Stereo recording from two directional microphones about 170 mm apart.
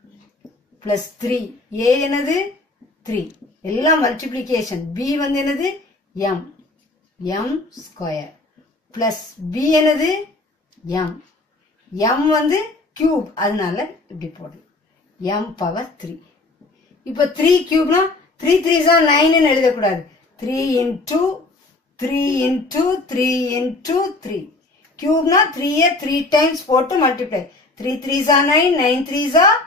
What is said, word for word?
Plus three. ஏ என்னது three. எல்லாம் multiplication. B வந்து என்னது M M square plus B என்னது எம் எம் வந்து கியூப், அதனால இப்படி போடணும் எம் பவர் த்ரீ. இப்போ த்ரீ கியூப்னா த்ரீ த்ரீ தான் நைன் எழுதக்கூடாது. Three into three into three into three. கியூப்னா த்ரீயை த்ரீ டைம்ஸ் போட்டு மல்டிப்ளை. த்ரீ த்ரீ ஜா நைன், நைன் த்ரீ ஜா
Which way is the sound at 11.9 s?
20° left (ahead or behind).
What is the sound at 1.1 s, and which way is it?
A woman's voice, 20° left (ahead or behind).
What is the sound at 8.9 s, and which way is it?
A woman's voice, 25° left (ahead or behind).